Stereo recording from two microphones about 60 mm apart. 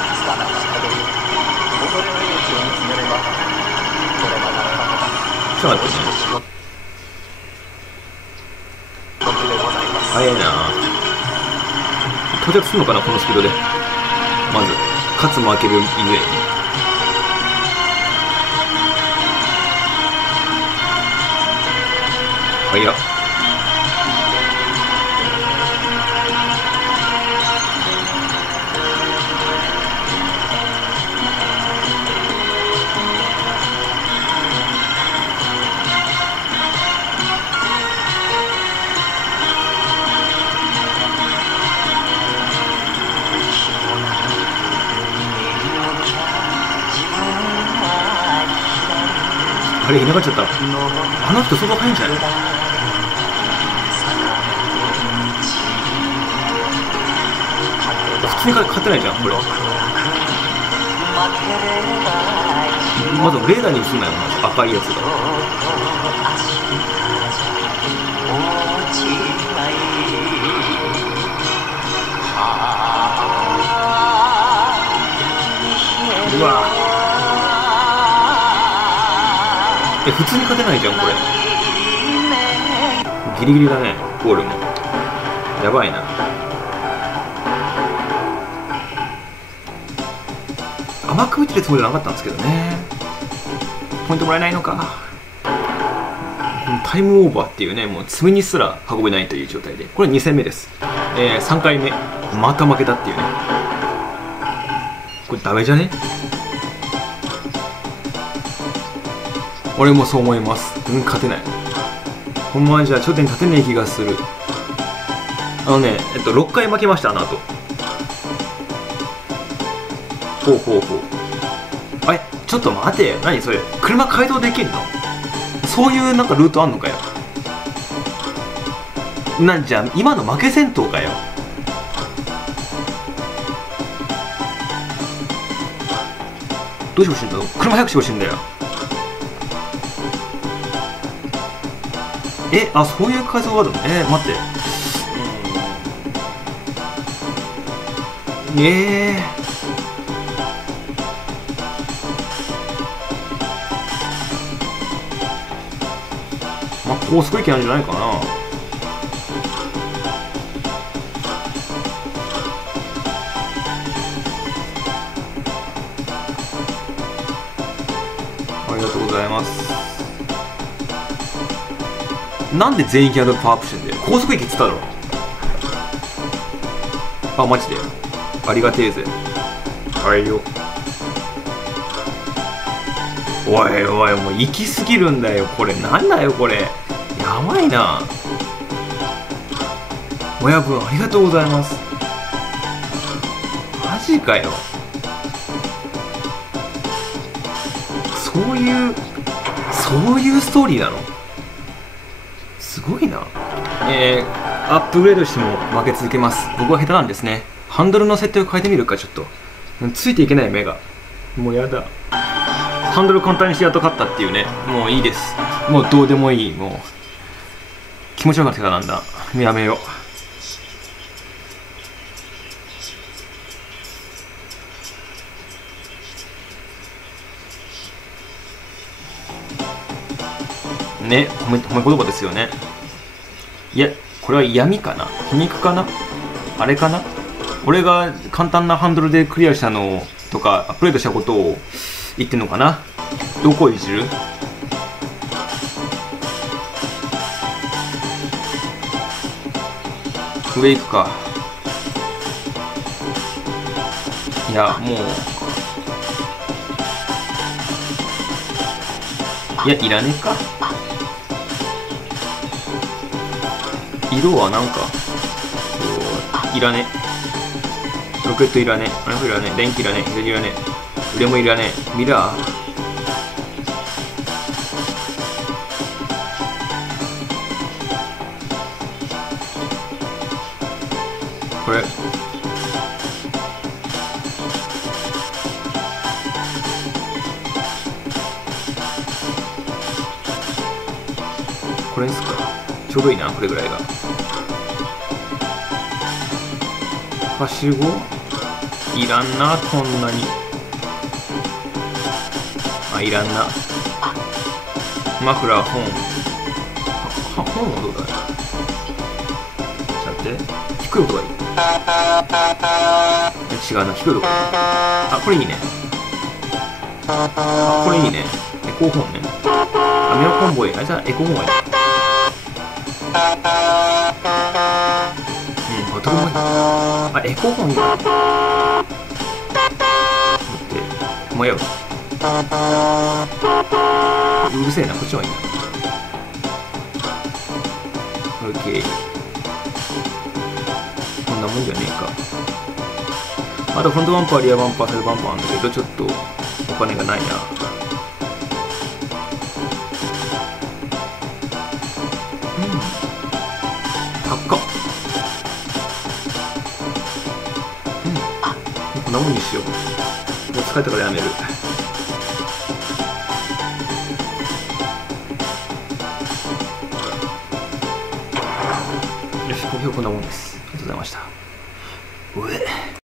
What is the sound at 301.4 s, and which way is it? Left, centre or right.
Music, right.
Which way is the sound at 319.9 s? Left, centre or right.
Right.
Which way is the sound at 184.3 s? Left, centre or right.
Centre.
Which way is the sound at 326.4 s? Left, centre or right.
Right.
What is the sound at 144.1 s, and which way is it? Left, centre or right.
Speech, right.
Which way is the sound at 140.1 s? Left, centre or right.
Right.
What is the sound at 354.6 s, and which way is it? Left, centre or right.
Music, right.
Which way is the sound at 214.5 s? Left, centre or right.
Right.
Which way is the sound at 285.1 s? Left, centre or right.
Right.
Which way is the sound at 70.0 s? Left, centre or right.
Right.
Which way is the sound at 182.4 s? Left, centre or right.
Right.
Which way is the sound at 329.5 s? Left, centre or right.
Right.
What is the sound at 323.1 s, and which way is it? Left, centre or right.
Music, right.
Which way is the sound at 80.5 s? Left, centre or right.
Right.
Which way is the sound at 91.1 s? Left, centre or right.
Centre.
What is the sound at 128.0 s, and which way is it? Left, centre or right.
Music, right.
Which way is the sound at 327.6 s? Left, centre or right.
Right.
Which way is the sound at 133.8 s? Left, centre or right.
Right.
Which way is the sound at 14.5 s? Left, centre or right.
Right.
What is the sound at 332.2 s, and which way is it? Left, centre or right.
Music, right.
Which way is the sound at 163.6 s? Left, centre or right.
Right.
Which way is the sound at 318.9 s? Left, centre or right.
Right.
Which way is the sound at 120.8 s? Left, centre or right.
Right.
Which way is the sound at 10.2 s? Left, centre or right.
Right.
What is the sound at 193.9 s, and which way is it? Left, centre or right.
Speech, centre.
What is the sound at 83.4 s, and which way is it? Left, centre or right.
Speech, centre.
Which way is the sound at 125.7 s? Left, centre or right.
Centre.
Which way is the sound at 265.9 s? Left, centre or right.
Centre.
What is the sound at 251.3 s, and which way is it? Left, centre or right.
Music, right.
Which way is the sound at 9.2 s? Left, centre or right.
Right.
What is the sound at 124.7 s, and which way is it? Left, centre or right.
Music, right.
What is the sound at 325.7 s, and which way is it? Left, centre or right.
Music, right.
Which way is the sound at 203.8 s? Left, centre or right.
Centre.